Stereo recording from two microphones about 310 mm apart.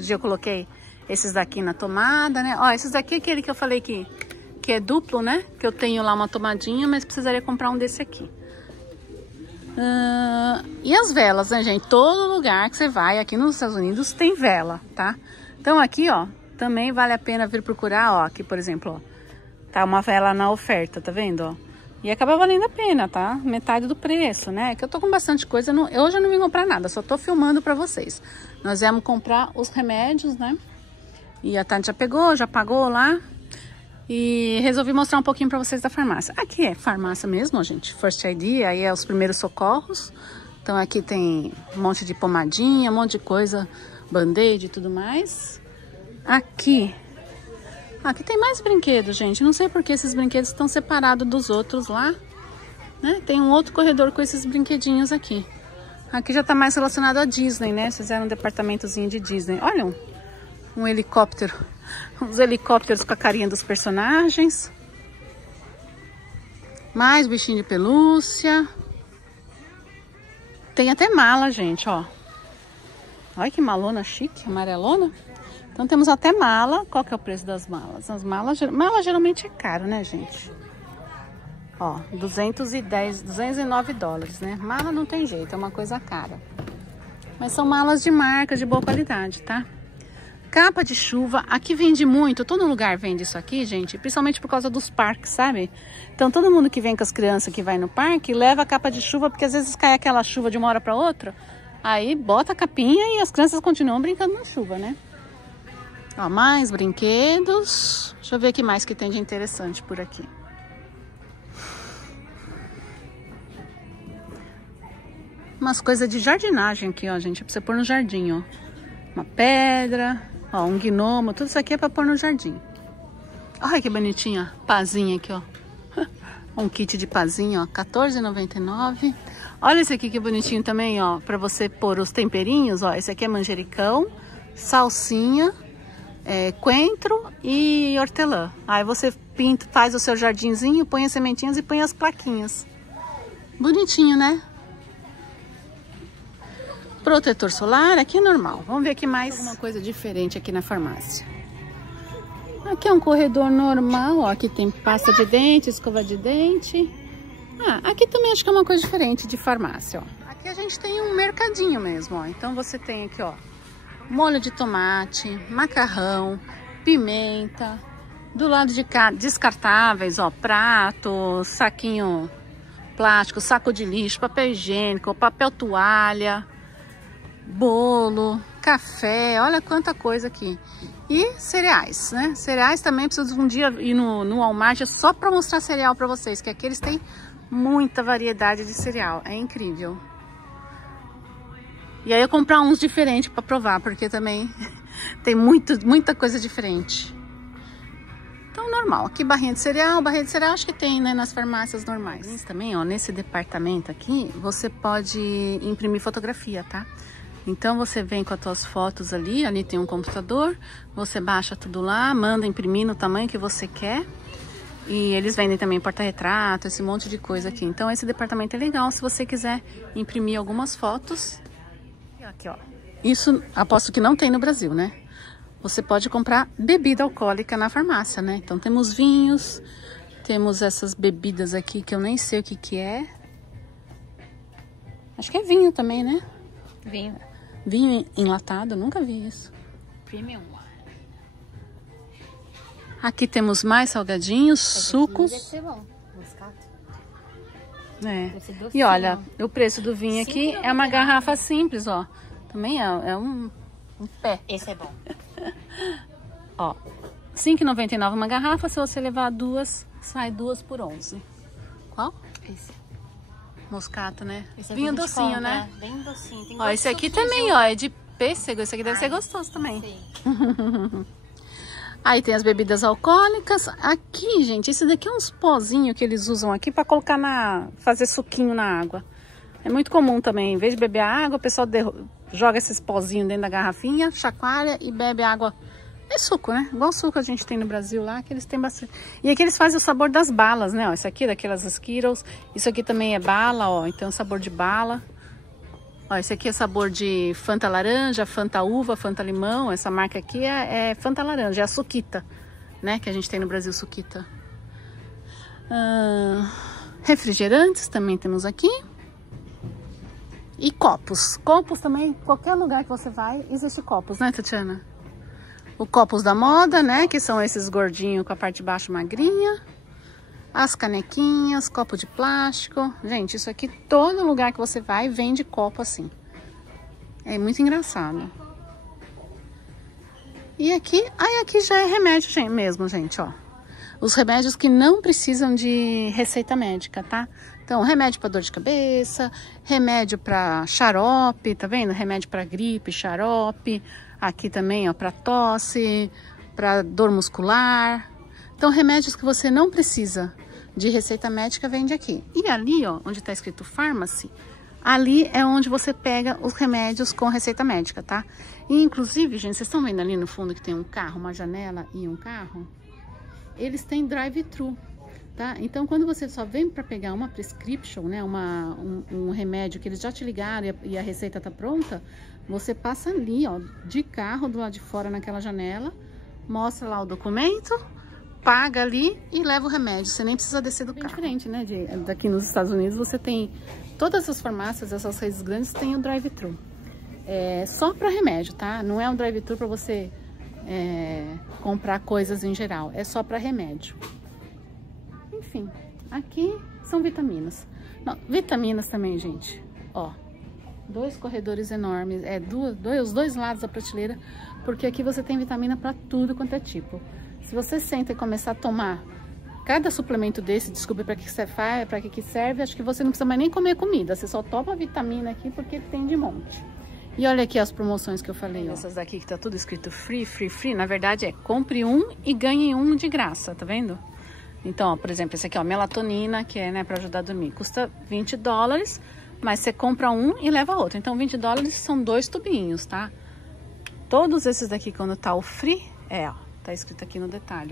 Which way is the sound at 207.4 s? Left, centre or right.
Centre.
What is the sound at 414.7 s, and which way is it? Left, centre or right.
Speech, centre.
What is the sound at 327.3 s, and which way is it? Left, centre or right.
A woman's voice, centre.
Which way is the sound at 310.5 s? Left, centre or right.
Centre.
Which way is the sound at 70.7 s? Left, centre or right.
Centre.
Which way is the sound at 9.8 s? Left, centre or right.
Centre.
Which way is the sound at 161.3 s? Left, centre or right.
Centre.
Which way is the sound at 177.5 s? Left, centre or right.
Centre.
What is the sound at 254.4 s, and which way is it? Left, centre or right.
Speech, left.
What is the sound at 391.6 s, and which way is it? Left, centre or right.
A woman's voice, centre.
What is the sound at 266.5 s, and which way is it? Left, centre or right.
A woman's voice, centre.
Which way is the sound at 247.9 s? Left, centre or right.
Centre.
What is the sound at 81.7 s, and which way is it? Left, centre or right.
A woman's voice, centre.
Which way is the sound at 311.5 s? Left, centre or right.
Centre.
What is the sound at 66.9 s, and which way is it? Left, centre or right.
A woman's voice, centre.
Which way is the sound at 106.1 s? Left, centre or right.
Centre.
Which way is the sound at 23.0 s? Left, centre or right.
Centre.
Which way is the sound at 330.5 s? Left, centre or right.
Centre.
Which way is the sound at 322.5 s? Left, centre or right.
Centre.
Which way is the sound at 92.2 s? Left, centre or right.
Centre.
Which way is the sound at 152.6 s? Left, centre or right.
Centre.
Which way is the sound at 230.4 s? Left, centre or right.
Centre.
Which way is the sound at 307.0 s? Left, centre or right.
Centre.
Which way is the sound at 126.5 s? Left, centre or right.
Centre.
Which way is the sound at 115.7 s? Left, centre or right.
Centre.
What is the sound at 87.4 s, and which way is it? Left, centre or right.
A woman's voice, centre.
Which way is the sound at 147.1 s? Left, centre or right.
Centre.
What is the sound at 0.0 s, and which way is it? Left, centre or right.
A woman's voice, centre.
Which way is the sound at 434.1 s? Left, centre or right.
Centre.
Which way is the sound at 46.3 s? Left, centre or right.
Centre.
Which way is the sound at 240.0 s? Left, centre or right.
Left.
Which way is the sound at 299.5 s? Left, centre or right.
Centre.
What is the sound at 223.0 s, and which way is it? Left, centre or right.
A woman's voice, centre.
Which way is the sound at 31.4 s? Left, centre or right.
Centre.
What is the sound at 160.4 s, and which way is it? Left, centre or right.
Speech, centre.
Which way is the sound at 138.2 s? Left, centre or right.
Centre.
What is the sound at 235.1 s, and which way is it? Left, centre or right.
Speech, centre.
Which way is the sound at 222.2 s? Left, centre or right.
Centre.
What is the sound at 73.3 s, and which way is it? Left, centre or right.
A woman's voice, centre.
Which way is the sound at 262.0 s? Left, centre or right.
Centre.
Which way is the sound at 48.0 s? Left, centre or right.
Centre.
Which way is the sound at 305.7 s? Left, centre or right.
Left.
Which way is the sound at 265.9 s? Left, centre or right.
Left.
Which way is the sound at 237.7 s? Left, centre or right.
Centre.